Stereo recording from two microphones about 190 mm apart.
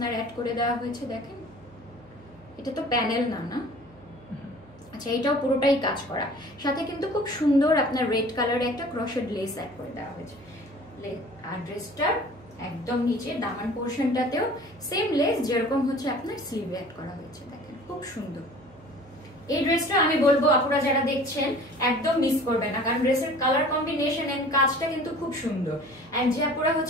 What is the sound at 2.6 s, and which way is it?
A woman's voice, 20° left (ahead or behind).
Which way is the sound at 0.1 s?
20° left (ahead or behind).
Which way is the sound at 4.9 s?
20° left (ahead or behind).